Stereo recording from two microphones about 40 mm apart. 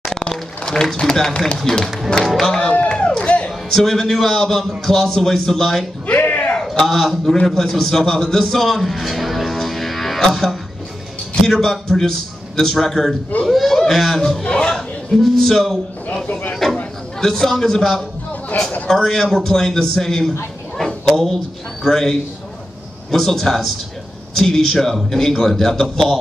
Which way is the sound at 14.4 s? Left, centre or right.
Left.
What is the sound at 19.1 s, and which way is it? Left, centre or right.
A man's voice, centre.